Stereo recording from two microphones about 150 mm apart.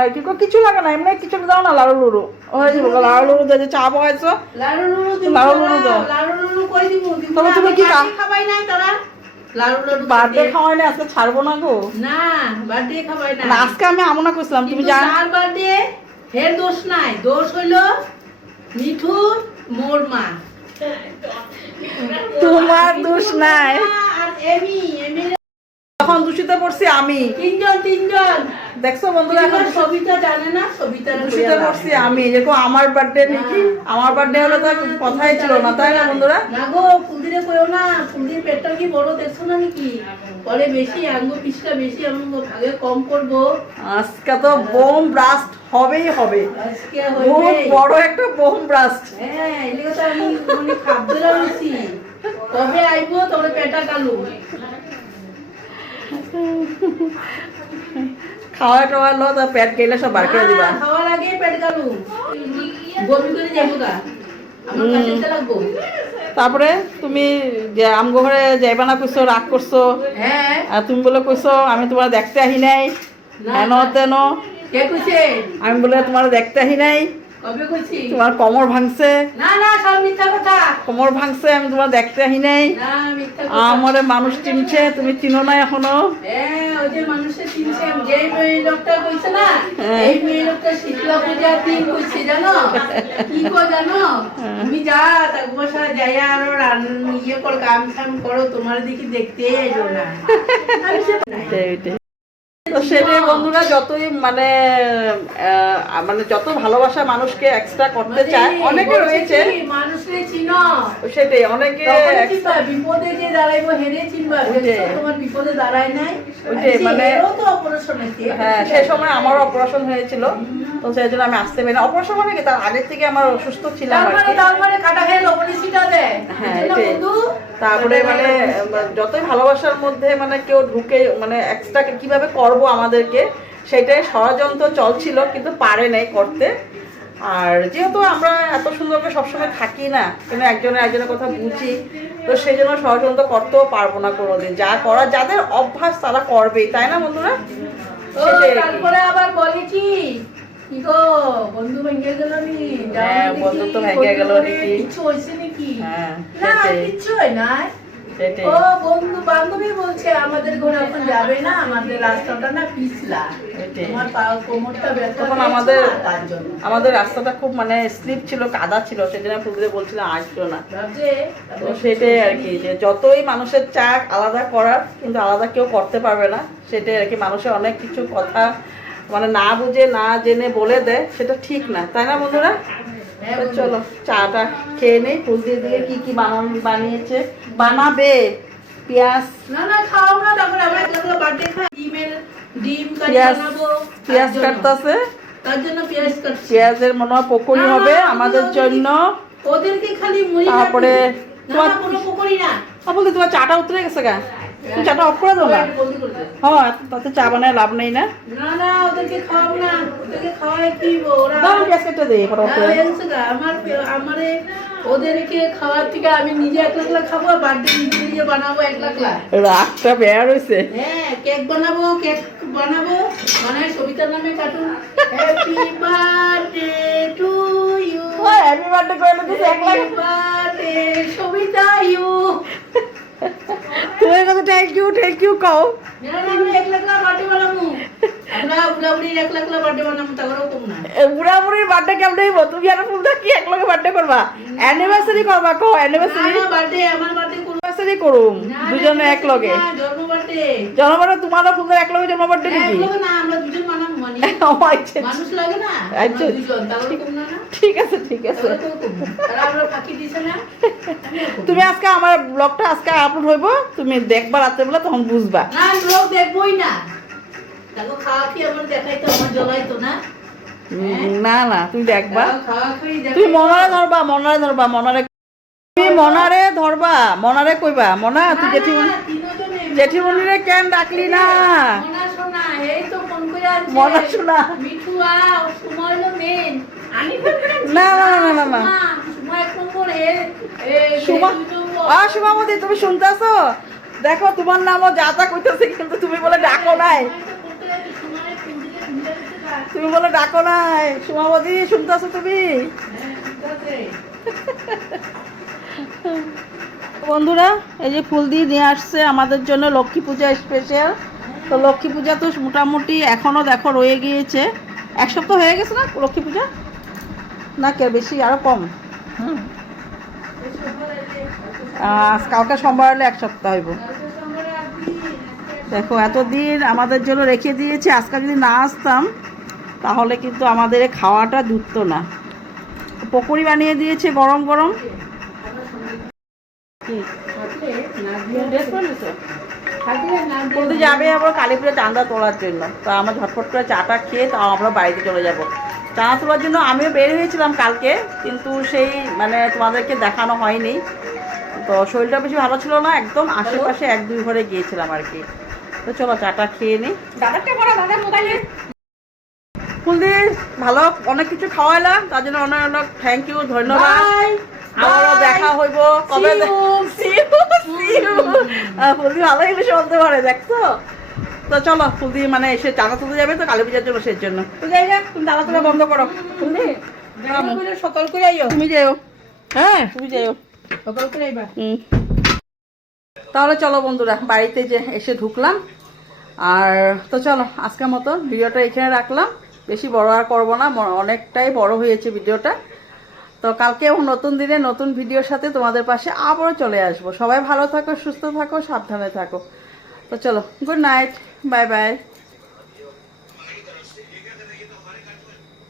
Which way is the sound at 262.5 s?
5° right (ahead or behind).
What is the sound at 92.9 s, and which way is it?
Speech, centre (ahead or behind).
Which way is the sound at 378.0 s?
25° left (ahead or behind).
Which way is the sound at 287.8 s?
20° right (ahead or behind).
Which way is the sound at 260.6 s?
5° right (ahead or behind).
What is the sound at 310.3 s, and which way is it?
A woman's voice, 25° left (ahead or behind).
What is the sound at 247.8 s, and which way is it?
A man's voice, 5° right (ahead or behind).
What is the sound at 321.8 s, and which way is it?
Speech, 15° right (ahead or behind).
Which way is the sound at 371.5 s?
5° right (ahead or behind).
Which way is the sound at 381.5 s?
10° right (ahead or behind).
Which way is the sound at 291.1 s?
Centre (ahead or behind).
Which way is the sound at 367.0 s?
5° right (ahead or behind).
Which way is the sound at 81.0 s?
Centre (ahead or behind).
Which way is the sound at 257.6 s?
5° right (ahead or behind).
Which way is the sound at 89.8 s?
5° right (ahead or behind).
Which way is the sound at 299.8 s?
10° right (ahead or behind).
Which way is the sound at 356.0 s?
10° right (ahead or behind).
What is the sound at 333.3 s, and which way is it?
Speech, 5° right (ahead or behind).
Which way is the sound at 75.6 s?
15° right (ahead or behind).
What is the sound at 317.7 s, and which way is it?
A woman's voice, 30° left (ahead or behind).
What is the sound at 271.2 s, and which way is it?
A woman's voice, 15° right (ahead or behind).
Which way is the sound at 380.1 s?
30° right (ahead or behind).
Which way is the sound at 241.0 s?
10° right (ahead or behind).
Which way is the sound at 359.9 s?
15° right (ahead or behind).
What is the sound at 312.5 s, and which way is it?
Speech, 5° left (ahead or behind).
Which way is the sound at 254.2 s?
5° right (ahead or behind).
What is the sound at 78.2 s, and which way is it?
Speech, centre (ahead or behind).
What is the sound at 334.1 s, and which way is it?
Speech, 5° right (ahead or behind).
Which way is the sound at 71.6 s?
Centre (ahead or behind).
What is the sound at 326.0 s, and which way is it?
A woman's voice, 20° right (ahead or behind).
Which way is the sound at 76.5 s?
5° right (ahead or behind).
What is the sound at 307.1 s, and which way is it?
A woman's voice, 5° left (ahead or behind).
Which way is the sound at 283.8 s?
10° right (ahead or behind).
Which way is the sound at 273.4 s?
5° right (ahead or behind).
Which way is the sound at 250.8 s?
5° right (ahead or behind).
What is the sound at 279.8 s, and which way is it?
A woman's voice, 5° right (ahead or behind).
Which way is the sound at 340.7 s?
5° right (ahead or behind).